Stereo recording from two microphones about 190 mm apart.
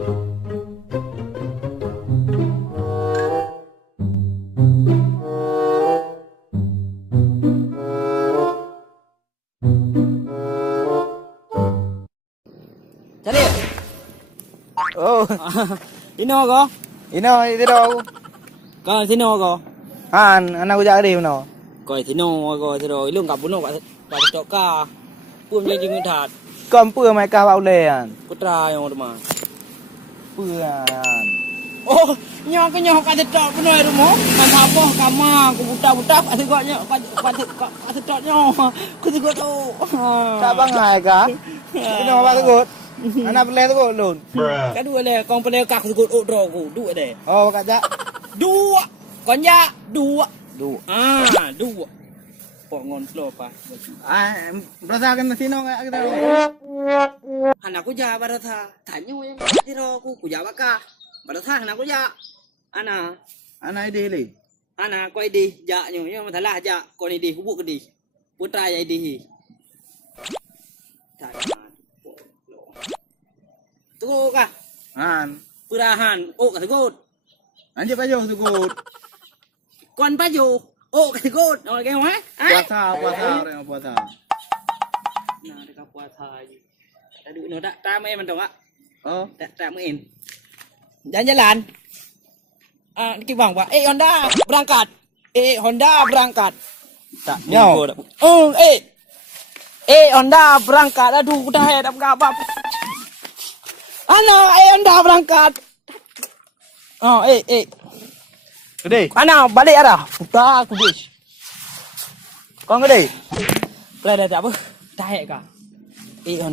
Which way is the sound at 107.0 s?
30° right (ahead or behind).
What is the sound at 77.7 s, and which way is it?
A man's voice, 65° right (ahead or behind).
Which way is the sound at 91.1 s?
40° right (ahead or behind).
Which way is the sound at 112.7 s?
10° right (ahead or behind).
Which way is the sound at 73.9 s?
55° right (ahead or behind).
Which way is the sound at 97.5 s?
40° right (ahead or behind).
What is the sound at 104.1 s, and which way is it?
Speech, 30° right (ahead or behind).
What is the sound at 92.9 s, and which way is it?
Speech, 40° right (ahead or behind).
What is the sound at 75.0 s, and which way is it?
Speech, 65° right (ahead or behind).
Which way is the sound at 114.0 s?
25° right (ahead or behind).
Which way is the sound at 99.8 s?
5° left (ahead or behind).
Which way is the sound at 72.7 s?
Centre (ahead or behind).